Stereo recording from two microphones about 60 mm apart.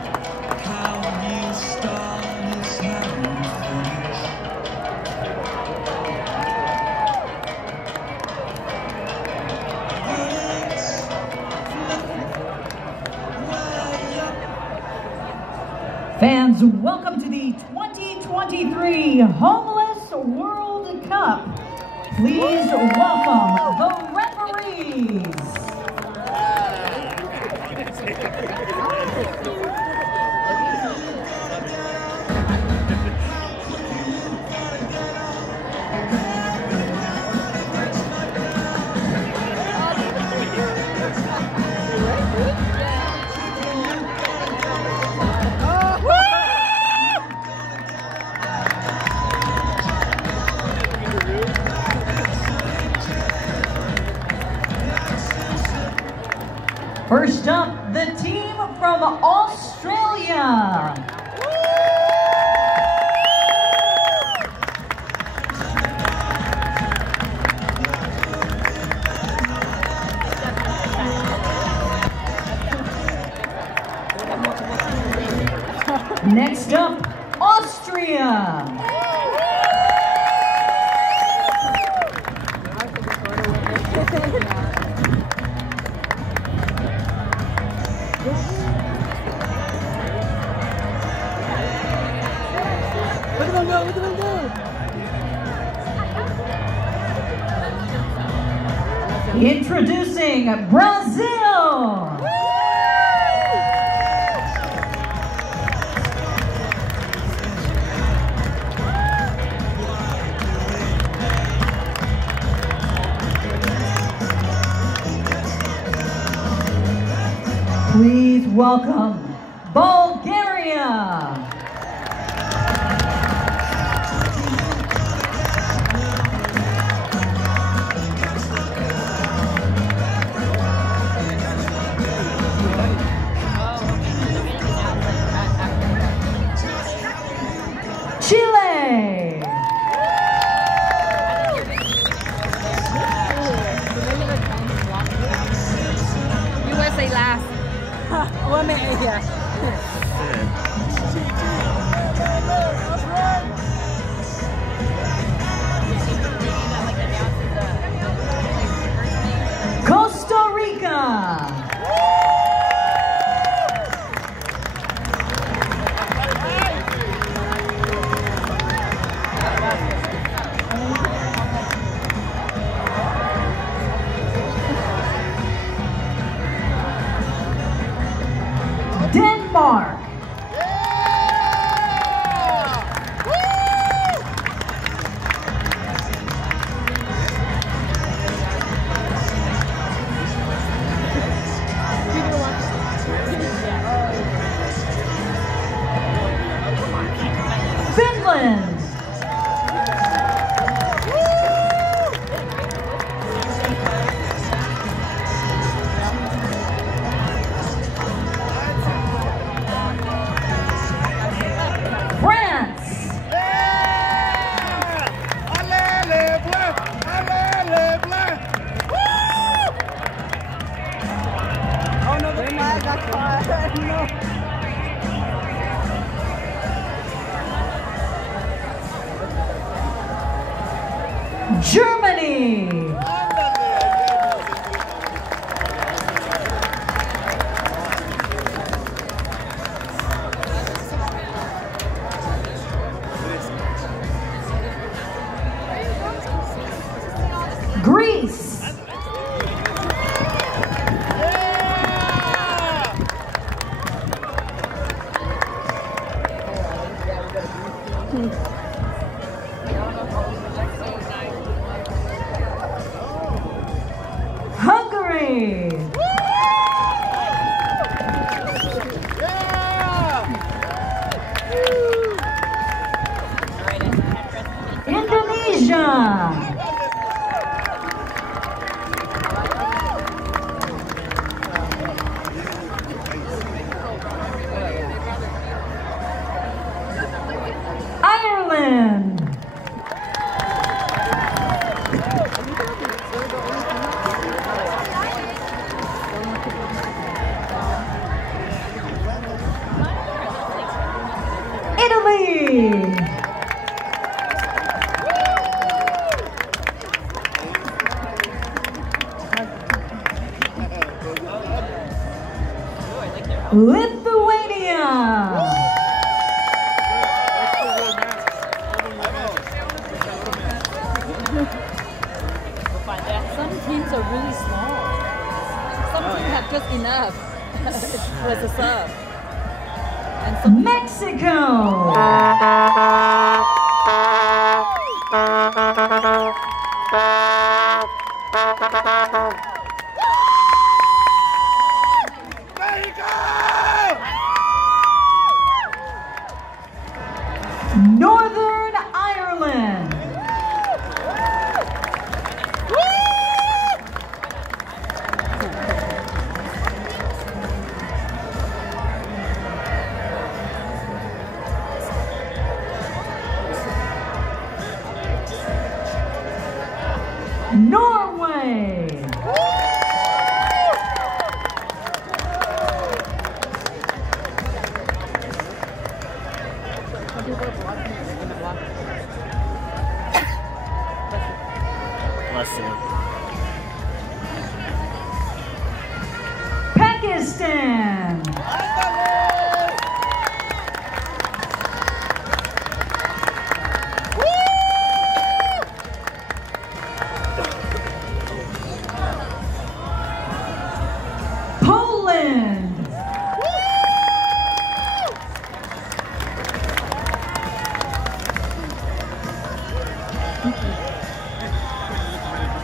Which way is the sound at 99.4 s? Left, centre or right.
Left.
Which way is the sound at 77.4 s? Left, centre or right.
Left.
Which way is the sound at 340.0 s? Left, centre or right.
Left.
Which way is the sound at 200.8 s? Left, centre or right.
Left.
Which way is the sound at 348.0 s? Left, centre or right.
Centre.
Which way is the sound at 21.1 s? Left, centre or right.
Right.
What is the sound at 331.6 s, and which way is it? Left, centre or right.
Speech, centre.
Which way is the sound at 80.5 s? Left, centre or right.
Left.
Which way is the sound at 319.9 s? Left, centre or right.
Left.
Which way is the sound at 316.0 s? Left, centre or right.
Left.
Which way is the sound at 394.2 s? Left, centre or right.
Left.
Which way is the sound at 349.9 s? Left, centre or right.
Left.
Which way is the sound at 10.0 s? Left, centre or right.
Centre.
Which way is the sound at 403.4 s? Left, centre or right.
Left.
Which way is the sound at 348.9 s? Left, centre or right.
Centre.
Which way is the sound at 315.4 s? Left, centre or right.
Left.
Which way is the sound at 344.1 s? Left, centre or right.
Left.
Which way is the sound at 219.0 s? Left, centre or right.
Left.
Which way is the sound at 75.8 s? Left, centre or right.
Left.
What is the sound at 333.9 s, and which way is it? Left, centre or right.
Music, left.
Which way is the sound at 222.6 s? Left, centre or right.
Right.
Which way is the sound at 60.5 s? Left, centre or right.
Centre.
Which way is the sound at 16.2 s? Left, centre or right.
Right.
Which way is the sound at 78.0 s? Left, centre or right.
Left.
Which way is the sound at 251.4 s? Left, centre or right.
Left.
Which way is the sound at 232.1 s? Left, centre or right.
Left.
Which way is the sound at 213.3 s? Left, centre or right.
Left.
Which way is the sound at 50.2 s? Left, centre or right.
Left.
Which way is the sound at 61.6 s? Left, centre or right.
Left.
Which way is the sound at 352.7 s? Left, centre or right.
Left.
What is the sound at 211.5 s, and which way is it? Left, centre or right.
Run, left.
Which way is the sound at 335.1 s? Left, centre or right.
Left.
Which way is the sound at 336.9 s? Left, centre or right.
Left.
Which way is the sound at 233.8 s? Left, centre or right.
Right.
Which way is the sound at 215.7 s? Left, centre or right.
Left.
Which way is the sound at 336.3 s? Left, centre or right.
Left.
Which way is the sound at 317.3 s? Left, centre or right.
Left.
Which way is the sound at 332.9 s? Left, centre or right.
Left.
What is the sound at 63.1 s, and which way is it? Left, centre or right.
Music, left.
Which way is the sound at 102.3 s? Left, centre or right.
Left.